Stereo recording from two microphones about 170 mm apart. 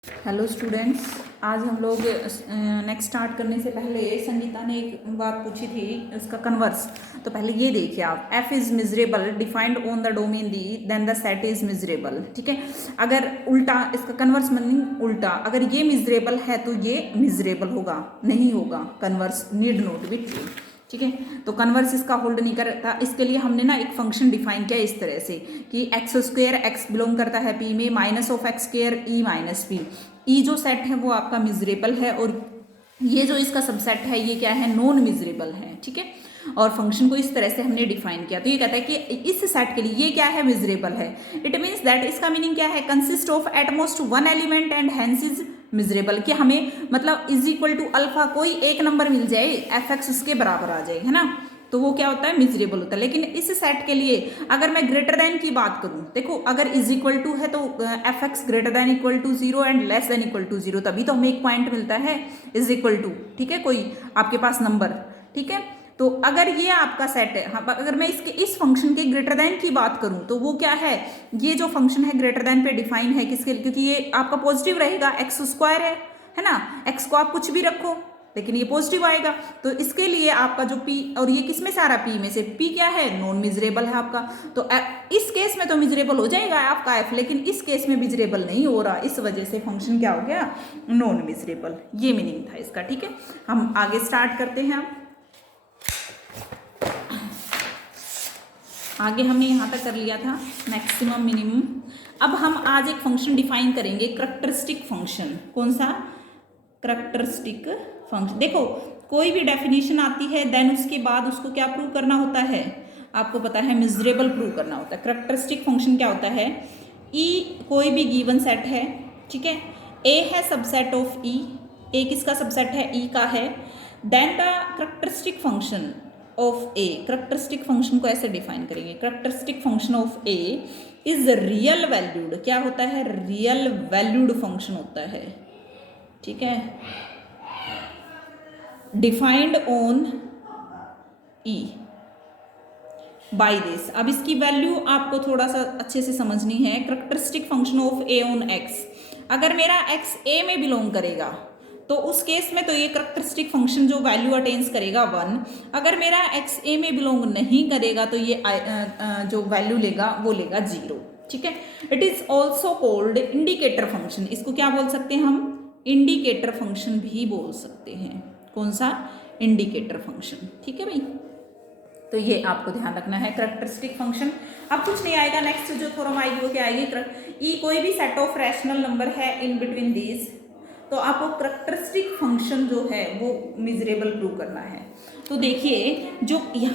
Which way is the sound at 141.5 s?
35° right (ahead or behind).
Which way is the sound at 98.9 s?
25° right (ahead or behind).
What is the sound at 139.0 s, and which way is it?
A woman's voice, 35° right (ahead or behind).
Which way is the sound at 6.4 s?
20° right (ahead or behind).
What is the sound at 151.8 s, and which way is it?
A woman's voice, 40° right (ahead or behind).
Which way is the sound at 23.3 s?
25° right (ahead or behind).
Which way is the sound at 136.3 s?
35° right (ahead or behind).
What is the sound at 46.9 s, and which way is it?
A woman's voice, 20° right (ahead or behind).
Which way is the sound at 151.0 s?
20° right (ahead or behind).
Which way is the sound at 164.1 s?
35° right (ahead or behind).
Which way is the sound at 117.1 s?
40° right (ahead or behind).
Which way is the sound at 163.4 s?
20° right (ahead or behind).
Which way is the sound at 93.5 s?
15° right (ahead or behind).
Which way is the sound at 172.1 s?
15° right (ahead or behind).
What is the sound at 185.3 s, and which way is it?
A woman's voice, 40° right (ahead or behind).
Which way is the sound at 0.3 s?
20° right (ahead or behind).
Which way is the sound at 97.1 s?
25° right (ahead or behind).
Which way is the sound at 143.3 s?
40° right (ahead or behind).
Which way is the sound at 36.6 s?
25° right (ahead or behind).